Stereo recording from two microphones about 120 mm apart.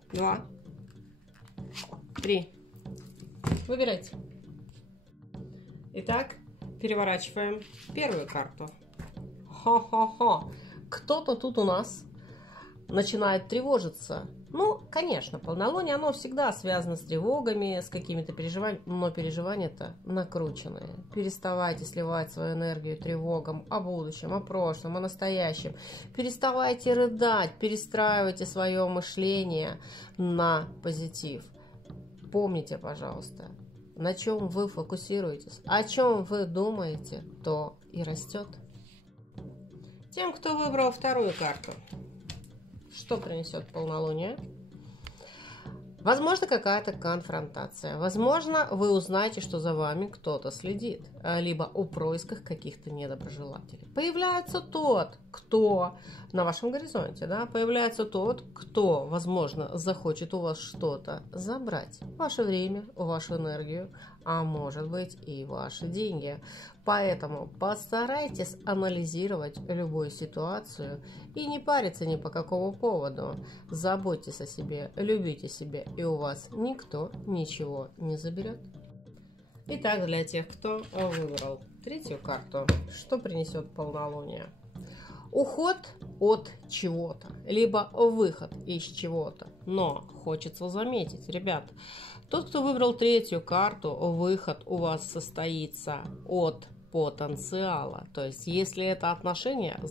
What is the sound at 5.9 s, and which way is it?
Speech, 55° left (ahead or behind).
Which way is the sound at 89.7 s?
55° left (ahead or behind).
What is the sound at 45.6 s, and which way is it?
Speech, 35° left (ahead or behind).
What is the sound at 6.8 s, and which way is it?
Speech, 65° left (ahead or behind).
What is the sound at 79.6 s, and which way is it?
Speech, 35° left (ahead or behind).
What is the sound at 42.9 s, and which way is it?
Speech, 35° left (ahead or behind).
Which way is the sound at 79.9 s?
55° left (ahead or behind).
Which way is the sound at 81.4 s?
55° left (ahead or behind).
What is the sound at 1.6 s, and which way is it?
Music, centre (ahead or behind).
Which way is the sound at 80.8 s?
5° right (ahead or behind).